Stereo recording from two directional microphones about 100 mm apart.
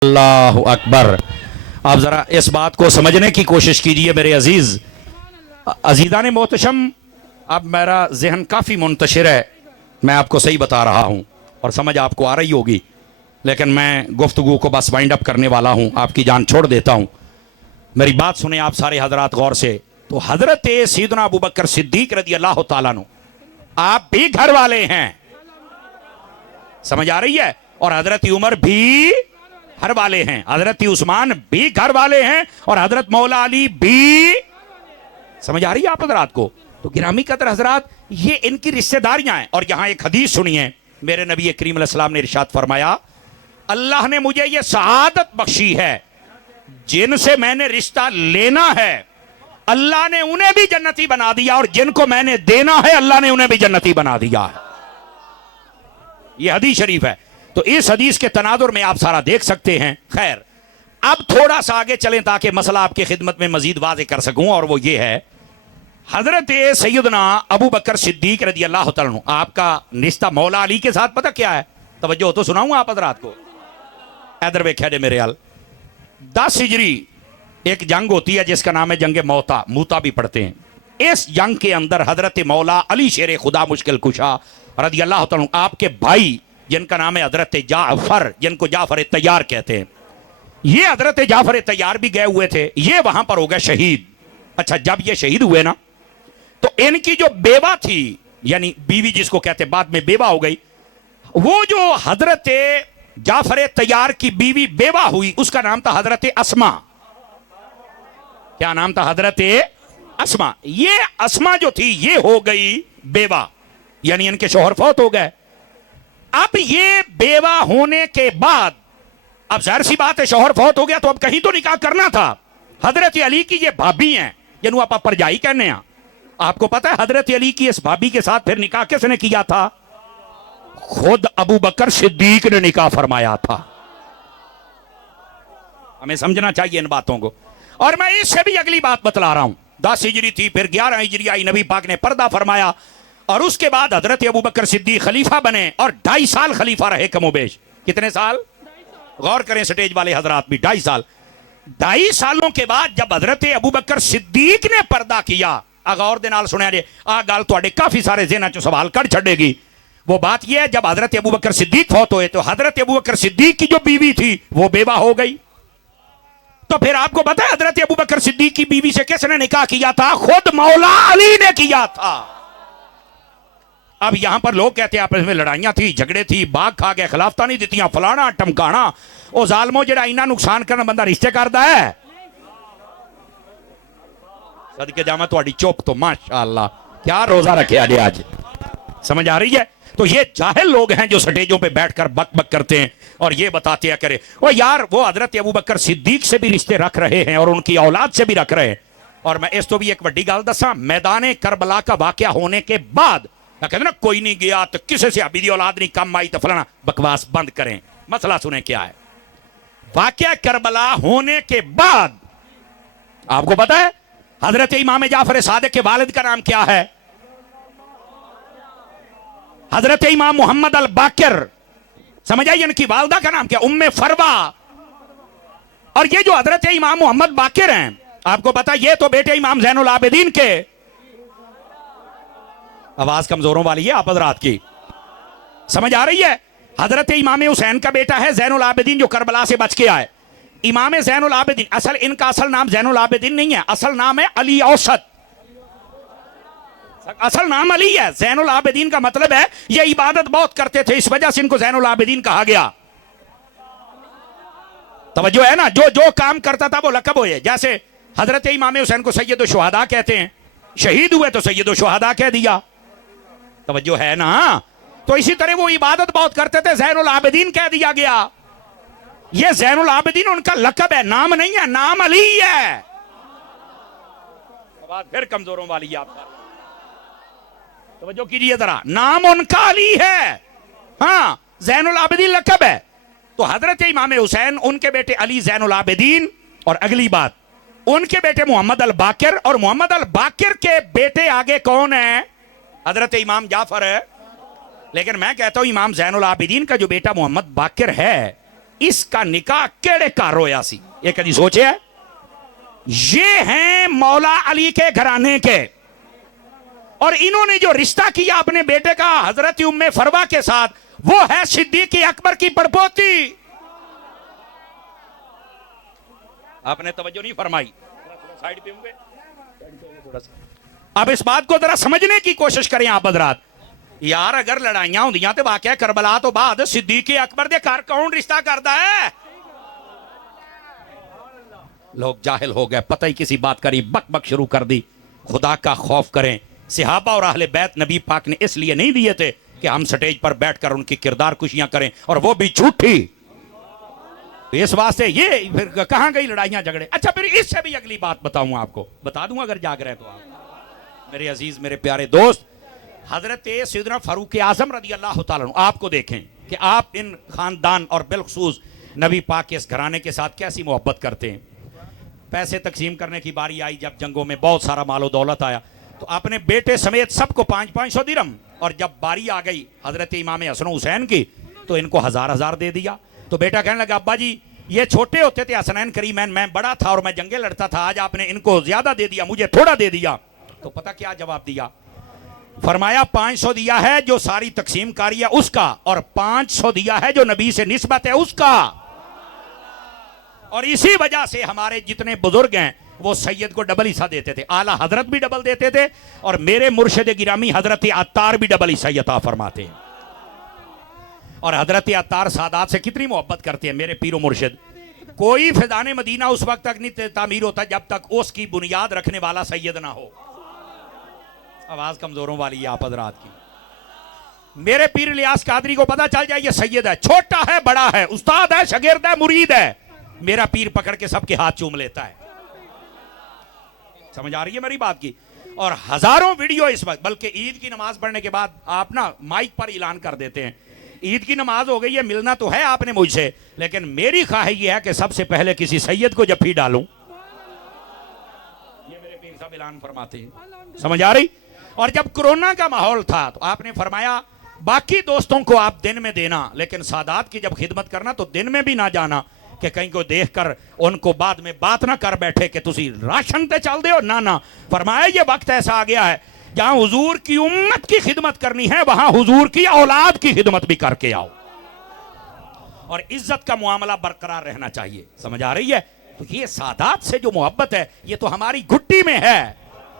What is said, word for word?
अल्लाह अकबर। आप ज़रा इस बात को समझने की कोशिश कीजिए मेरे अजीज़ अजीज़ान मोहतशम। अब मेरा जहन काफ़ी मुंतशिर है, मैं आपको सही बता रहा हूँ और समझ आपको आ रही होगी, लेकिन मैं गुफ्तगू को बस वाइंड अप करने वाला हूँ, आपकी जान छोड़ देता हूँ। मेरी बात सुने आप सारे हजरात गौर से। तो हजरत सैयदना अबू बकर सिद्दीक रज़ी अल्लाह तआला अन्हु आप भी घर वाले हैं, समझ आ रही है, और हजरत उमर भी घर वाले हैं, हजरत उस्मान भी घर वाले हैं और हजरत मौला अली भी, समझ आ रही है आप हजरात को। तो गिरामी कदर हजरात, ये इनकी रिश्तेदारियां हैं। और यहां एक हदीस सुनिए, मेरे नबी करीम अलैहि सलाम ने इरशाद फरमाया, अल्लाह ने मुझे ये सआदत बख्शी है, जिनसे मैंने रिश्ता लेना है अल्लाह ने उन्हें भी जन्नती बना दिया, और जिनको मैंने देना है अल्लाह ने उन्हें भी जन्नती बना दिया है। यह हदीस शरीफ है। तो इस हदीस के तनाजुर में आप सारा देख सकते हैं। खैर, अब थोड़ा सा आगे चलें ताकि मसला आपकी खिदमत में मजीद वाज़ेह कर सकूं, और वो ये है, हजरत सैयदना अबू बकर सिद्दीक रज़ी अल्लाह तआला अन्हु आपका रिश्ता मौला अली के साथ पता क्या है? तवज्जो हो तो सुनाऊं आप हजरात को। इधर वेख्या जे मेरे हाल, दस हिजरी एक जंग होती है जिसका नाम है जंग मौता, मूता भी पढ़ते हैं। इस जंग के अंदर हजरत मौला अली शेर खुदा मुश्किल कुशा रज़ी अल्लाह तआला अन्हु आपके भाई जिनका नाम है हजरत जाफर, जिनको जाफर तैयार कहते हैं, ये हजरत जाफर तैयार भी गए हुए थे, ये वहां पर हो गए शहीद। अच्छा, जब ये शहीद हुए ना, तो इनकी जो बेवा थी, यानी बीवी जिसको कहते बाद में बेवा हो गई, वो जो हजरत जाफर तैयार की बीवी बेवा हुई उसका नाम था हजरत अस्मा। क्या नाम था? हजरत अस्मा। ये अस्मा जो थी ये हो गई बेवा, यानी इनके शौहर फौत हो गए। अब ये बेवा होने के बाद, अब जाहिर सी बात है शौहर फौत हो गया तो अब कहीं तो निकाह करना था। हजरत अली की ये भाभी हैं, जिन्हों आप परजाई कहने हैं। आपको पता है हजरत अली की इस भाभी के साथ फिर निकाह किसने किया था? खुद अबू बकर सिद्दीक ने निकाह फरमाया था। हमें समझना चाहिए इन बातों को। और मैं इससे भी अगली बात बतला रहा हूं। दस हिजरी थी, फिर ग्यारह हिजरी आई, नबी पाक ने पर्दा फरमाया, और उसके बाद हजरत अबू बकर सिद्दीक खलीफा बने और ढाई साल खलीफा रहे कमोबेश। कितने साल? गौर करें स्टेज वाले हजरात भी, ढाई साल। ढाई सालों के बाद जब हजरत अबू बकर सिद्दीक ने पर्दा किया, गौर दे नाल सुनिया जे, आ गल तुहाडे काफी सारे ज़हनां चों सवाल कढ़ छड्डेगी। वो बात यह है, जब हजरत अबू बकर सिद्दीक फौत हुए तो हजरत अबू बकर सिद्दीक की जो बीवी थी वो बेवा हो गई। तो फिर आपको पता है हजरत अबू बकर सिद्दीक की बीवी से किसने निकाह किया था? खुद मौला अली ने किया था। अब यहां पर लोग कहते हैं आपस में लड़ाइयां थी, झगड़े थी, बाग खा गए, खिलाफता नहीं दित्तियां, फलाना टमकाना। ओ जालमो, जेड़ा इना नुकसान करना बंदा रिश्ते करदा है? सदके जावां तुहाडी चुप तो माशाअल्लाह, क्या रोजा रखा जे आज, समझ आ रही है? तो ये जाहिल लोग हैं जो स्टेजों पे बैठकर बक बक करते हैं और ये बताते हैं करे ओ यार वो हजरत अबू बकर सिद्दीक से भी रिश्ते रख रहे हैं और उनकी औलाद से भी रख रहे हैं। और मैं इस तो भी एक वड्डी गल दसा, मैदान करबला का वाकया होने के बाद कहते ना कोई नहीं गया तो किसी से अभी दी औलाद नहीं कम आई तो फलाना, बकवास बंद करें। मसला सुने क्या है। वाकया करबला होने के बाद आपको पता है हजरत इमाम जाफर सादिक के वालिद का नाम क्या है? हजरत इमाम मोहम्मद अल बाकिर। समझ आई? इनकी वालदा का नाम क्या? उम्मे फरवा। और ये जो हजरत इमाम मोहम्मद बाकिर हैं, आपको पता ये तो बेटे इमाम ज़ैनुल आबिदीन के। आवाज कमजोरों वाली है आप हजरात की, समझ आ रही है? हजरत इमाम हुसैन का बेटा है ज़ैनुल आबिदीन, जो करबला से बच के आए। इमाम ज़ैनुल आबिदीन, असल इनका असल नाम ज़ैनुल आबिदीन नहीं है, असल नाम है अली औसत। असल नाम अली है। ज़ैनुल आबिदीन का मतलब है ये इबादत बहुत करते थे, इस वजह से इनको ज़ैनुल आबिदीन कहा गया। तवज्जो है ना, जो जो काम करता था वो लकब हुए। जैसे हजरत इमाम हुसैन को सैयद शुहदा कहते हैं, शहीद हुए तो सैयद शुहदा कह दिया। तवज्जो है ना। तो इसी तरह वो इबादत बहुत करते थे, ज़ैनुल आबिदीन कह दिया गया। ये ज़ैनुल आबिदीन उनका लकब है, नाम नहीं है, नाम अली है। बात फिर कमजोरों वाली है आपका, तवज्जो कीजिए जरा, नाम उनका अली है, हाँ ज़ैनुल आबिदीन लकब है। तो हजरत इमाम हुसैन, उनके बेटे अली ज़ैनुल आबिदीन, और अगली बात उनके बेटे मोहम्मद अल बाकिर, और मोहम्मद अल बाकिर के बेटे आगे कौन है? हजरत इमाम जाफर है। लेकिन मैं कहता हूं इमाम ज़ैनुल आबिदीन का जो बेटा मोहम्मद बाकिर है, इसका निकाह केड़े घर होया सी? ये कभी सोचे है? ये हैं मौला अली के घराने के, और इन्होंने जो रिश्ता किया अपने बेटे का हजरत उम्मे फरवा के साथ, वो है सिद्दीक़ अकबर की पड़पोती। आपने तवज्जो नहीं फरमाई, साइड पे होंगे थोड़ा सा। अब इस बात को जरा समझने की कोशिश करें आप हज़रात। यार अगर लड़ाइयां होंदियां तो वाकया करबला तो बाद सिद्दीक़ अकबर दे घर कौन रिश्ता करता है? लोग जाहिल हो गए, पता ही किसी बात करी, बक बक शुरू कर दी। खुदा का खौफ करें। सहाबा और अहले बैत नबी पाक ने इसलिए नहीं दिए थे कि हम स्टेज पर बैठकर उनकी किरदार कुशियां करें, और वो भी झूठी। तो इस वास्ते ये फिर कहां गई लड़ाइयां झगड़े। अच्छा फिर इससे भी अगली बात बताऊं आपको, बता दूं अगर जाग रहे तो आप मेरे अजीज मेरे प्यारे दोस्त। हजरत सैयदना फारूक आजम रज़ी अल्लाह तआला अन्हु, आपको देखें कि आप इन खानदान और बिलखुसूस नबी पाक के इस घराने के साथ कैसी मोहब्बत करते हैं। पैसे तकसीम करने की बारी आई, जब जंगों में बहुत सारा मालो दौलत आया, तो अपने बेटे समेत सबको पाँच पाँच सौ दिरहम, और जब बारी आ गई हजरत इमाम हसन हुसैन की, तो इनको हजार हजार दे दिया। तो बेटा कहने लगा, अब्बा जी ये छोटे होते थे हसनैन करीमैन, मैं बड़ा था और मैं जंगे लड़ता था, आज आपने इनको ज्यादा दे दिया, मुझे थोड़ा दे दिया। तो पता क्या जवाब दिया? फरमाया पाँच सौ दिया है जो सारी तकसीम कारी है उसका, और पाँच सौ दिया है जो नबी से निस्बत है उसका। और इसी वजह से हमारे जितने बुजुर्ग हैं वो सैयद को डबल हिस्सा देते थे, आला हजरत भी डबल देते थे, और मेरे मुर्शिद गिरामी हजरत अत्तार भी डबल हिस्सा अता फरमाते हैं। और हजरत अत्तार सादात से कितनी मोहब्बत करते हैं मेरे पीरो मुर्शिद। कोई फैज़ान मदीना उस वक्त तक नहीं तामीर होता जब तक उसकी बुनियाद रखने वाला सैयद ना हो। आवाज कमजोरों वाली है आप हजरात की। मेरे पीर इलियास कादरी को पता चल जाए ये सैयद है, छोटा है बड़ा है, उस्ताद है शागिर्द है मुरीद है, मेरा पीर पकड़ के सबके हाथ चूम लेता है। समझ आ रही है मेरी बात की? और हजारों वीडियो इस वक्त, बल्कि ईद की नमाज पढ़ने के बाद आप ना माइक पर ऐलान कर देते हैं, ईद की नमाज हो गई है, मिलना तो है आपने मुझसे, लेकिन मेरी ख्वाहिश यह है कि सबसे पहले किसी सैयद को जफ्फी डालूं। ये मेरे पीर साहब ऐलान फरमाते हैं। समझ आ रही? और जब कोरोना का माहौल था तो आपने फरमाया बाकी दोस्तों को आप दिन में देना, लेकिन सादात की जब खिदमत करना तो दिन में भी ना जाना कि कहीं को देखकर उनको बाद में बात ना कर बैठे कि तुसी राशन पे चल दे हो। ना ना, फरमाया ये वक्त ऐसा आ गया है जहां हुजूर की उम्मत की खिदमत करनी है, वहां हुजूर की औलाद की खिदमत भी करके आओ, और इज्जत का मुआमला बरकरार रहना चाहिए। समझ आ रही है? तो ये सादात से जो मोहब्बत है ये तो हमारी घुट्टी में है।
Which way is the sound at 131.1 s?
15° right (ahead or behind).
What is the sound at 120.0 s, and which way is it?
Speech, 20° right (ahead or behind).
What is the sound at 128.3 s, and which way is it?
Speech, 15° right (ahead or behind).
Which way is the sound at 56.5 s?
15° right (ahead or behind).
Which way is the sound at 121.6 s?
15° right (ahead or behind).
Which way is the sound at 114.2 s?
20° right (ahead or behind).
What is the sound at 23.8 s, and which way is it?
Speech, 15° right (ahead or behind).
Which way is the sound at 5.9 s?
10° right (ahead or behind).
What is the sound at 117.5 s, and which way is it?
Speech, 15° right (ahead or behind).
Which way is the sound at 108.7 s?
15° right (ahead or behind).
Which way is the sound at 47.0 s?
20° right (ahead or behind).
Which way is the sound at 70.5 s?
15° right (ahead or behind).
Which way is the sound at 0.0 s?
10° right (ahead or behind).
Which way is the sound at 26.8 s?
15° right (ahead or behind).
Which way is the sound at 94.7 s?
15° right (ahead or behind).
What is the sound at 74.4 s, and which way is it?
Speech, 15° right (ahead or behind).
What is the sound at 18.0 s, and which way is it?
Speech, 15° right (ahead or behind).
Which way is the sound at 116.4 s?
15° right (ahead or behind).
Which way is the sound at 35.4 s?
15° right (ahead or behind).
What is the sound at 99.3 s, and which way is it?
Speech, 15° right (ahead or behind).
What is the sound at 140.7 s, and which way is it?
Speech, 10° right (ahead or behind).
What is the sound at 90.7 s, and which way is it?
Speech, 15° right (ahead or behind).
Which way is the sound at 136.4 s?
15° right (ahead or behind).